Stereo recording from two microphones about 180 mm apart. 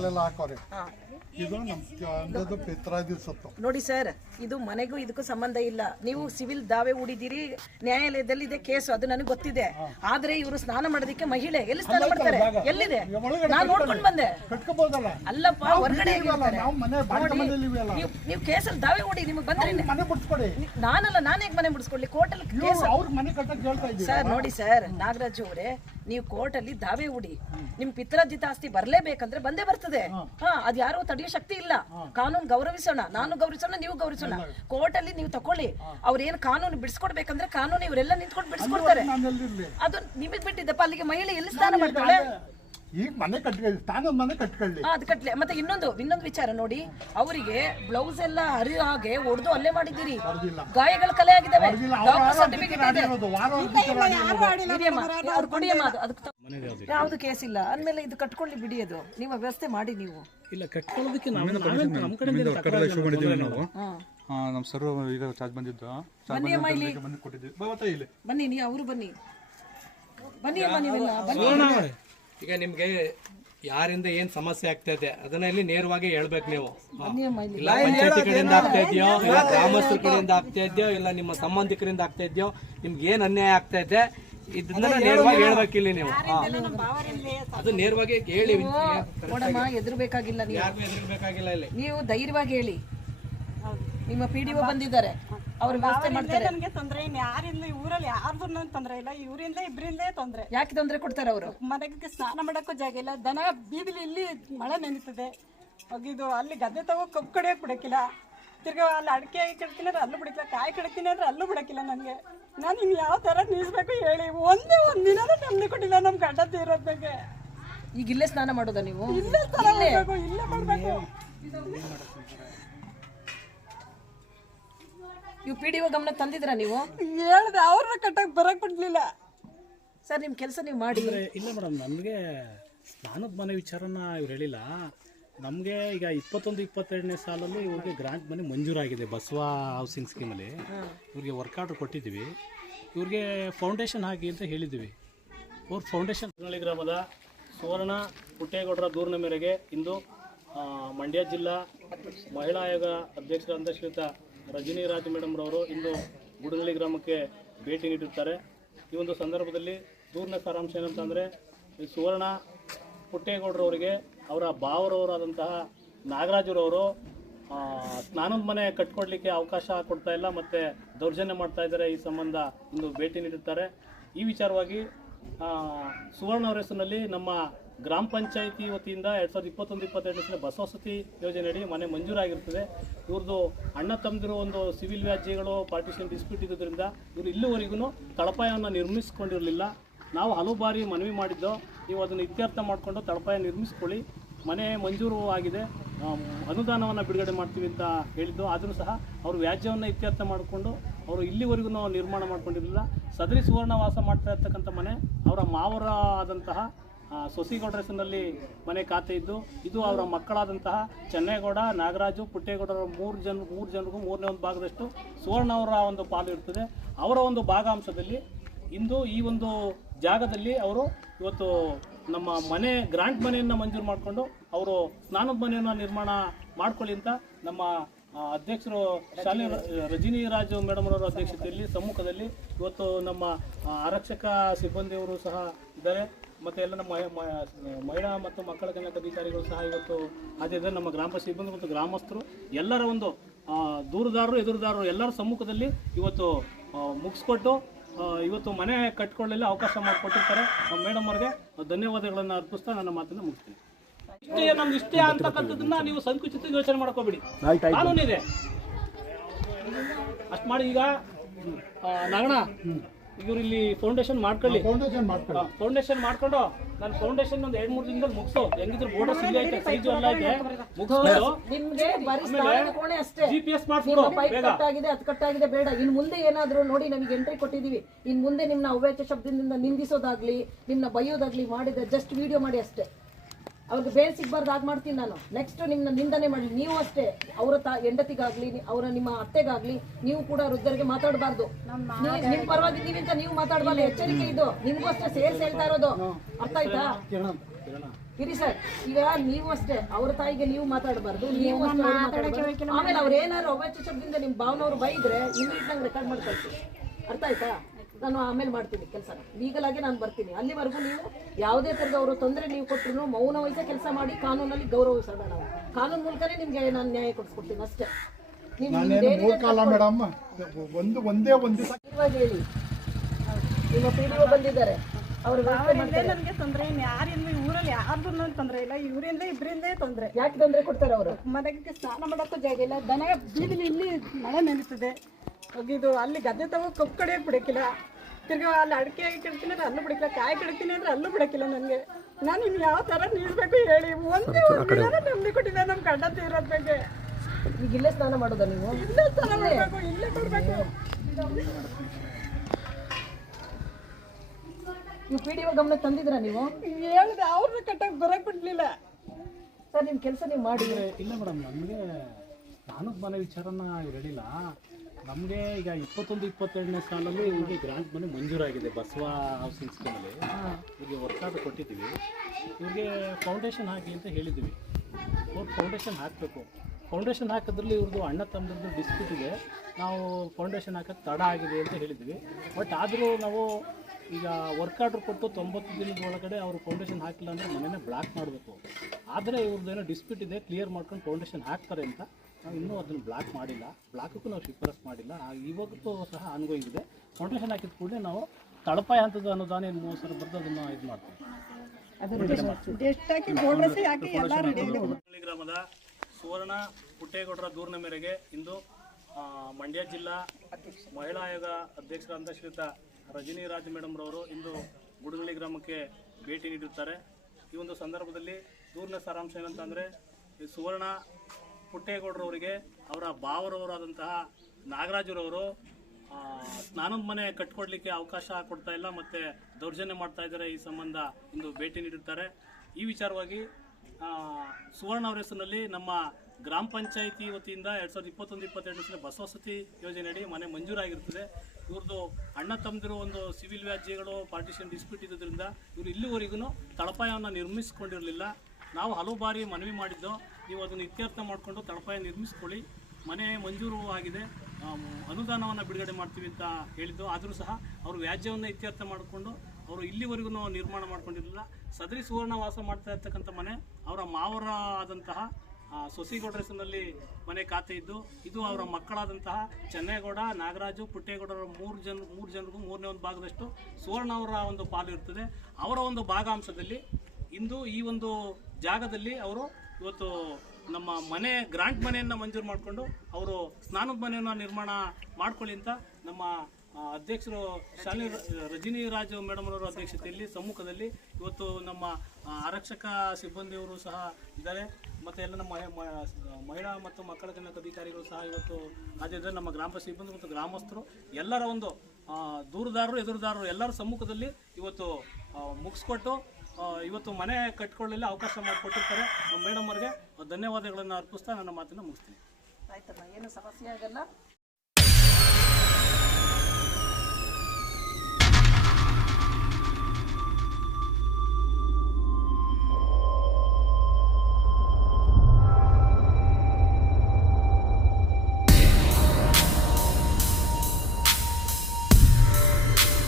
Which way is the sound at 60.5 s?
60° left (ahead or behind).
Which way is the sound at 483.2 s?
15° right (ahead or behind).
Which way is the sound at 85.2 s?
10° left (ahead or behind).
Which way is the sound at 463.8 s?
15° right (ahead or behind).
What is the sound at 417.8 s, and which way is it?
A man's voice, 15° right (ahead or behind).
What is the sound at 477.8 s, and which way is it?
Speech, 25° right (ahead or behind).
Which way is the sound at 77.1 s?
20° left (ahead or behind).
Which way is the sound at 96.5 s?
10° right (ahead or behind).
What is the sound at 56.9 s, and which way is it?
A woman's voice, 10° left (ahead or behind).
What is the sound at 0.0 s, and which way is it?
Speech, 20° left (ahead or behind).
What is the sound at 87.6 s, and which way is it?
Speech, 50° left (ahead or behind).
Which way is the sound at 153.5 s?
40° right (ahead or behind).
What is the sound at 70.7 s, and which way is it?
A man's voice, 40° left (ahead or behind).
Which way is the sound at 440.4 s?
15° right (ahead or behind).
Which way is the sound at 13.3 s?
15° left (ahead or behind).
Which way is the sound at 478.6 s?
10° right (ahead or behind).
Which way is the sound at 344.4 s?
10° right (ahead or behind).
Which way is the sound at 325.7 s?
15° left (ahead or behind).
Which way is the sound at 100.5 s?
5° left (ahead or behind).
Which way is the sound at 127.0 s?
15° right (ahead or behind).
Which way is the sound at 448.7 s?
5° left (ahead or behind).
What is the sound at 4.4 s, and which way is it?
A woman's voice, 10° left (ahead or behind).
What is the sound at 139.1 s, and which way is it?
Speech, 30° left (ahead or behind).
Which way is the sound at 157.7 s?
45° right (ahead or behind).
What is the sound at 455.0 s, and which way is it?
A man's voice, 15° right (ahead or behind).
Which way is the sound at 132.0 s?
55° left (ahead or behind).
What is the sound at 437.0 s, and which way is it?
Speech, 30° left (ahead or behind).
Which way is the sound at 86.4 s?
50° right (ahead or behind).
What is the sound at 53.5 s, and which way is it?
Speech, 20° right (ahead or behind).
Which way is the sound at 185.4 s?
10° right (ahead or behind).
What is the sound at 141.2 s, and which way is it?
A man's voice, centre (ahead or behind).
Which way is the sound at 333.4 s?
25° right (ahead or behind).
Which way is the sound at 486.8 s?
15° right (ahead or behind).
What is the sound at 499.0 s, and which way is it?
Speech, 20° right (ahead or behind).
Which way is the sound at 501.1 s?
10° right (ahead or behind).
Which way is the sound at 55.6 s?
Centre (ahead or behind).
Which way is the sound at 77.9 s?
5° left (ahead or behind).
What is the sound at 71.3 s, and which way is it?
A man's voice, 65° left (ahead or behind).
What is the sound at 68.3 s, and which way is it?
Speech, 45° left (ahead or behind).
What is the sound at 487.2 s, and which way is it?
A man's voice, 15° right (ahead or behind).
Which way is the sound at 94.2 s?
5° left (ahead or behind).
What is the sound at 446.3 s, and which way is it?
A man's voice, 10° right (ahead or behind).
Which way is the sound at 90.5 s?
50° left (ahead or behind).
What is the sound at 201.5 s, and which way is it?
Speech, 10° right (ahead or behind).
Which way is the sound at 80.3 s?
35° left (ahead or behind).